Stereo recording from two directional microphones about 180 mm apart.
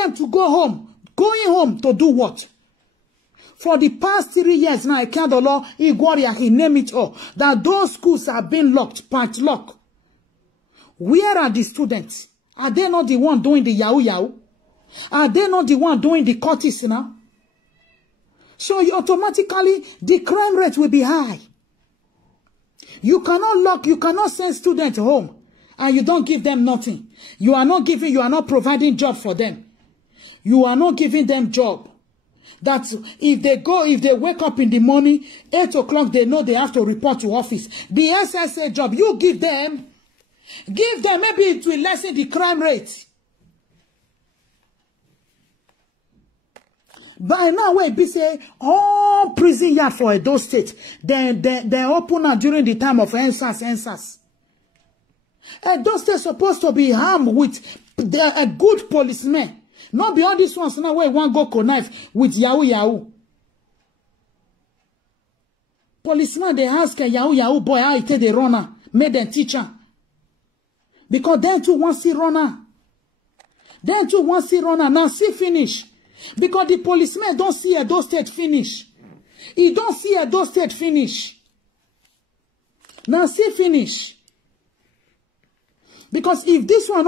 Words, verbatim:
to go home. Going home to do what? For the past three years now, Ekadolo, Igwaria, he name it all, that those schools have been locked, patch lock. Where are the students? Are they not the one doing the yahoo yahoo? Are they not the one doing the courtesy now? So you automatically, the crime rate will be high. You cannot lock, you cannot send students home, and you don't give them nothing. You are not giving, you are not providing job for them. You are not giving them job. That if they go, if they wake up in the morning, eight o'clock, they know they have to report to office. The S S A job, you give them, give them, maybe it will lessen the crime rate. By now, we be say all prison yard for Edo State. They they they open up during the time of N S A S, N S A S. Edo State supposed to be armed with the, a good policeman. Not be all these ones now where one go connive with yahoo yahoo. Policeman they ask a yahoo yahoo boy how he take the runner, made them teacher. Because then too want see runner. Then too want see runner. Now see finish. Because the policemen don't see Edo State finish. He don't see Edo State finish. Now see finish. Because if this one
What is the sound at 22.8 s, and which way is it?
A man's voice, 20° left (ahead or behind).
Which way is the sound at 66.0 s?
30° left (ahead or behind).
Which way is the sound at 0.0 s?
25° left (ahead or behind).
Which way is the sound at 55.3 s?
25° left (ahead or behind).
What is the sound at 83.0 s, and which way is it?
Speech, 25° left (ahead or behind).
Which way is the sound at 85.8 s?
25° left (ahead or behind).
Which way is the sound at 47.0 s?
20° left (ahead or behind).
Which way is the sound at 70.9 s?
25° left (ahead or behind).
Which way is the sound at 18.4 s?
20° left (ahead or behind).